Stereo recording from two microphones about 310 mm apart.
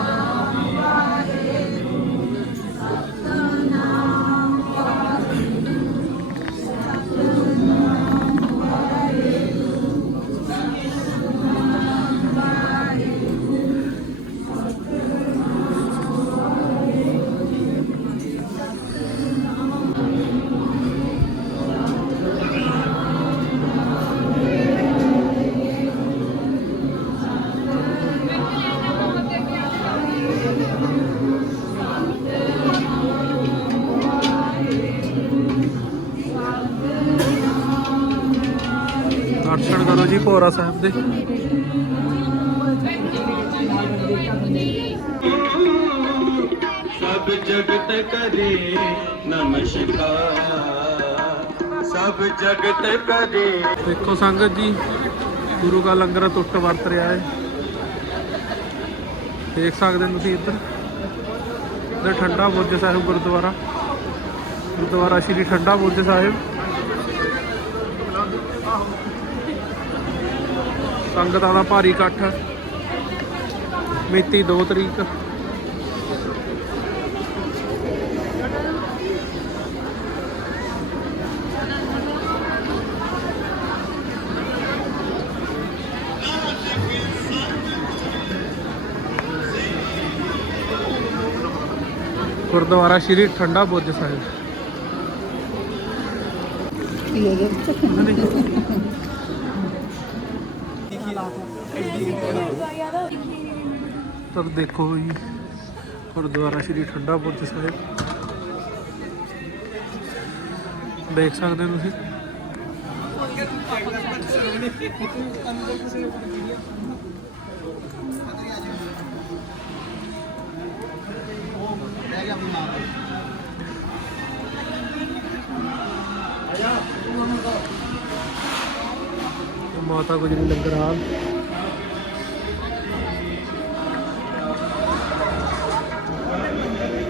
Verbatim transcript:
ਦਰਸ਼ਨ ਕਰੋ ਜੀ ਭੋਰਾ ਸਾਹਿਬ ਦੇ। ਸਭ ਜਗਤ ਕਰੇ ਨਮਸਕਾਰ, ਸਭ ਜਗਤ ਕਰੇ। ਦੇਖੋ ਸੰਗਤ ਜੀ, ਗੁਰੂ ਦਾ ਲੰਗਰ ਟੁੱਟ ਵਰਤ ਰਿਹਾ ਹੈ, ਦੇਖ ਸਕਦੇ ਹੋ ਤੁਸੀਂ। ਇੱਧਰ ਇੱਧਰ ਠੰਡਾ ਬੁਰਜ ਸਾਹਿਬ ਗੁਰਦੁਆਰਾ, ਗੁਰਦੁਆਰਾ ਸ਼੍ਰੀ ਠੰਡਾ ਬੁਰਜ ਸਾਹਿਬ। ਸੰਗਤਾਂ ਦਾ ਭਾਰੀ ਇਕੱਠ, ਮਿਤੀ ਦੋ ਤਰੀਕ। ਗੁਰਦੁਆਰਾ ਸ਼੍ਰੀ ਠੰਡਾ ਬੁਰਜ ਸਾਹਿਬ। ਤਬ ਦੇਖੋ ਜੀ ਗੁਰਦੁਆਰਾ ਸ਼੍ਰੀ ਠੰਡਾ ਬੁਰਜ ਸਾਹਿਬ, ਦੇਖ ਸਕਦੇ ਹੋ ਤੁਸੀਂ। ਮਾਤਾ ਗੁਜਰੀ ਲੰਗਰ ਹਾਲ।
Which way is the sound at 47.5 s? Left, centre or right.
Centre.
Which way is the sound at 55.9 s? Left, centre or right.
Right.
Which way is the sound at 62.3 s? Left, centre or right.
Centre.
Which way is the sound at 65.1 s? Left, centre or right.
Centre.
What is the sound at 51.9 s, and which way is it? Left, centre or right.
Music, centre.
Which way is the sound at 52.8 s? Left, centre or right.
Centre.